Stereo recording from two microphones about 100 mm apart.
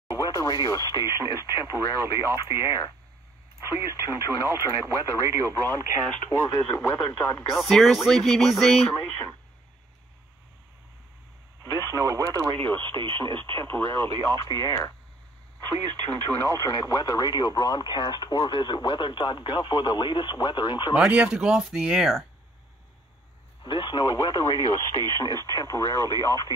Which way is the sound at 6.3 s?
25° left (ahead or behind).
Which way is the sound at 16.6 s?
40° left (ahead or behind).